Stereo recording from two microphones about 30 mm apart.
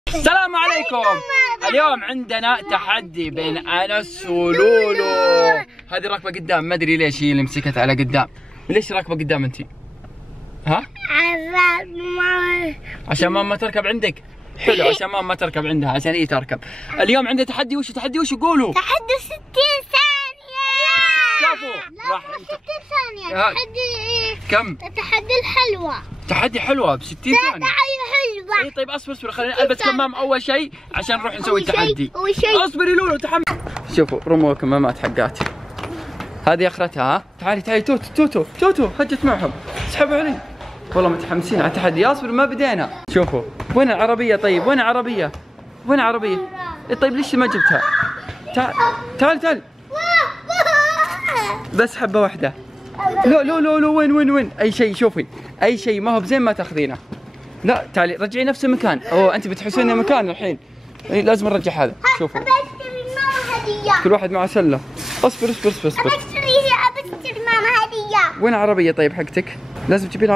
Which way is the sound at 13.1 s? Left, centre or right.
Left.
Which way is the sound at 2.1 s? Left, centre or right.
Left.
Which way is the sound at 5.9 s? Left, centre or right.
Left.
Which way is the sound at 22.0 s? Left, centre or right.
Right.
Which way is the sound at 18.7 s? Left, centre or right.
Centre.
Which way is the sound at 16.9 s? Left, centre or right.
Left.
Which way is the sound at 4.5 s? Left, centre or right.
Centre.